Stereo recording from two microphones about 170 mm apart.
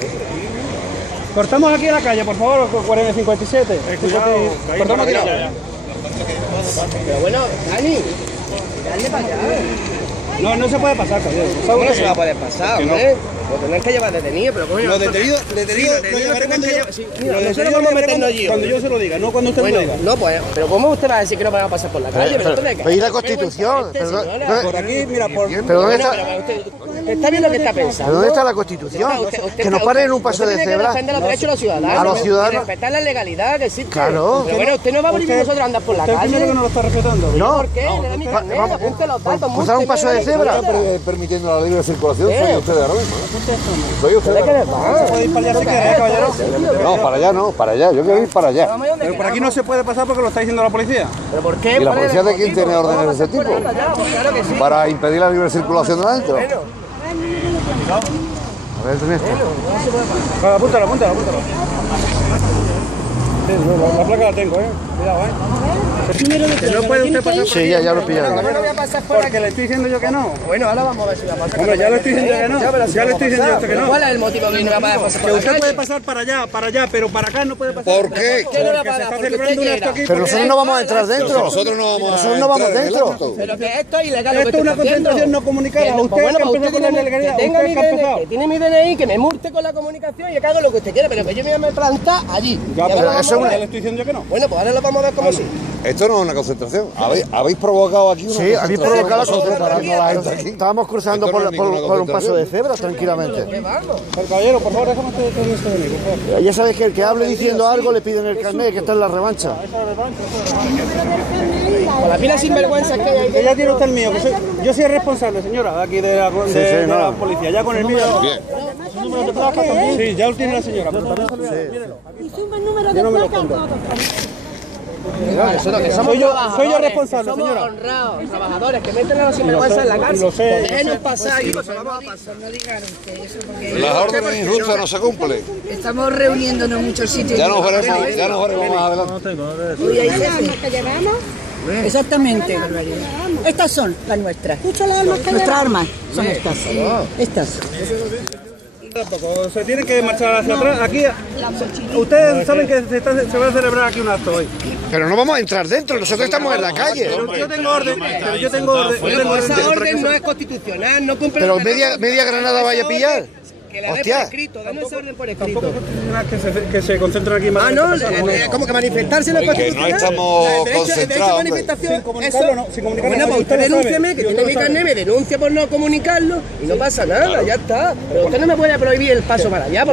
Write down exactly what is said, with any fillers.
Cortamos aquí en la calle, por favor, cuarenta cincuenta y siete. Eh, cuidado, cortamos aquí. Pero bueno, Dani, dale para allá. No, no se puede pasar, caballero. ¿Cómo no se va a poder pasar, hombre? Lo tenés que llevar detenido, pero coño. Los detenidos, detenidos, lo llevaré cuando yo... Sí, mira, nosotros vamos a meternos allí. Cuando yo se lo diga, no cuando usted bueno, lo diga. No, pues, pero ¿cómo usted va a decir que no van a pasar por la calle? Pero, pero, pero, pero ¿y la Constitución? Este, pero, por aquí, mira, por... Pero ¿dónde está? Está bien lo que está pensando. ¿Pero dónde está la Constitución? Usted, usted, que nos paren en un paso de cebra. Defender los derechos de los ciudadanos. A los ciudadanos. Respetar la legalidad que existe. Claro. Pero bueno, usted no va a venir nosotros a andar por la calle. ¿Usted primero que no lo está respetando? No. ¿Por qué? Le da mi carnet, apunte los datos. ¿Pasar un paso de cebra? Permitiendo la libre circulación, soy usted de ahora mismo. Soy usted. ¿De qué les va? ¿Puede ir para allá si quiere, caballero? No, para allá no, para allá. Yo quiero ir para allá. Pero por aquí no se puede pasar porque lo está diciendo la policía. ¿Pero por qué? ¿Y la policía de quién tiene órdenes de ese tipo? Para impedir la libre circulación de adentro. A ver, tenés esto. Apúntalo, apúntalo, apúntalo. Sí, la placa la tengo, eh. Cuidado, eh. Que no puede usted pasar por sí, ya, ya lo pillaron. ¿Cómo no voy a pasar por Porque aquí? Le estoy diciendo yo que no. Bueno, ahora vamos a ver si la pasa. Hombre, ya le estoy diciendo que no. Ya, ya le estoy diciendo yo que no. ¿Cuál es el motivo que no va a poder pasar por Que usted puede pasar para allá, para allá, pero para acá no puede pasar. ¿Por qué? Porque se está celebrando un acto aquí. Pero nosotros no vamos a entrar dentro. Nosotros no vamos a Nosotros no vamos dentro. Pero que esto es ilegal. Esto es una concentración no comunicada. Usted que empezó con la ilegalidad. Que tiene mi D N I, que me multe con la comunicación y que hago lo que usted quiera, pero que yo me voy a plantar allí. Ya, pero eso le estoy diciendo yo que no. Bueno, pues ahora lo vamos a ver como sí. Esto no es una concentración. ¿Habéis, habéis provocado aquí una sí, habéis provocado la concentración. Estábamos cruzando por, por, por un paso de cebra tranquilamente. ¿Qué vamos? El caballero, por favor, déjame usted todo esto de mí, por favor. Ya sabes que el que hable diciendo algo le piden el carnet, que está en la revancha. Con la pila sinvergüenza que hay. Que ya tiene usted el mío. Que soy, yo soy el responsable, señora, de aquí de la, de, sí, sí, de no. la policía. Ya con el mío. Bien. ¿Un número de placa también? Sí, ya lo tiene la señora. Pero también se lo mírelo. Y suma el número de placa. No, eso no, que somos soy, yo, soy yo responsable, somos señora. Honrados, trabajadores que meten a los sinvergüenzas en la cárcel. Lo sé. Déjenos pasar y pues vamos a pasar. No digan ustedes eso porque las órdenes injustas no se cumplen. Estamos reuniéndonos en muchos sitios. Ya nos veremos, ya nos veremos más adelante. Hoy hay armas que llevamos. Exactamente. Estas son las nuestras. Nuestras armas son estas. Estas. Tampoco, se tiene que marchar hacia atrás. Aquí, ustedes saben que se, está, se va a celebrar aquí un acto hoy. Pero no vamos a entrar dentro, nosotros estamos en la calle. Pero yo tengo orden, pero yo tengo orden. Yo tengo orden. Esa orden no es constitucional, no cumple. Pero media, media Granada vaya a pillar. Que la dé por escrito, dame esa orden por escrito. Tampoco que se, que se concentren aquí más. Ah, no, eh, como que manifestarse no es constitucional. Que no estamos concentrados. Manifestación, sin comunicarlo, no, sin comunicarlo. Bueno, pues usted denúnciame, que tiene mi carnet, me denuncia por no comunicarlo y no pasa nada, ya está. Pero usted no me puede prohibir el paso para allá.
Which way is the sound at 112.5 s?
45° right (ahead or behind).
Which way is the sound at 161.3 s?
25° right (ahead or behind).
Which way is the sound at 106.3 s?
35° right (ahead or behind).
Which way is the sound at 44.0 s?
25° left (ahead or behind).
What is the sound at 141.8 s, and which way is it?
Speech, 55° right (ahead or behind).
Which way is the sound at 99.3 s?
55° left (ahead or behind).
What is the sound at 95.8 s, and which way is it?
Speech, 45° left (ahead or behind).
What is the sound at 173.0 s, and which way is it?
A man's voice, 10° right (ahead or behind).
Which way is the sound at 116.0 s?
40° right (ahead or behind).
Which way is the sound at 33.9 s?
Centre (ahead or behind).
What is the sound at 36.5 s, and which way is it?
Speech, 35° left (ahead or behind).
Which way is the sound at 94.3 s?
50° right (ahead or behind).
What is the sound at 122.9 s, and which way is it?
Speech, 75° right (ahead or behind).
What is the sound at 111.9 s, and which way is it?
Speech, 40° right (ahead or behind).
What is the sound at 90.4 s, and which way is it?
Speech, 55° right (ahead or behind).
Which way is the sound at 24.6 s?
20° left (ahead or behind).